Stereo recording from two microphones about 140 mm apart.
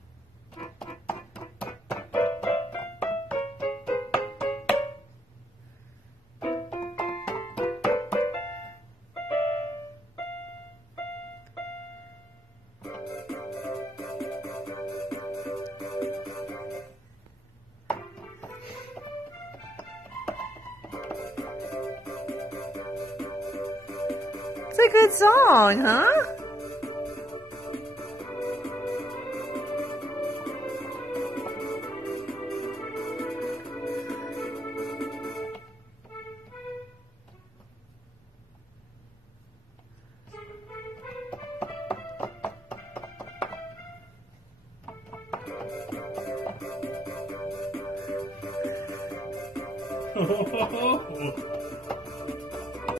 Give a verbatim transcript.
It's a good song, huh?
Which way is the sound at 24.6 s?
20° left (ahead or behind).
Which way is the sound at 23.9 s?
Centre (ahead or behind).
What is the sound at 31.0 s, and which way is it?
Music, 10° left (ahead or behind).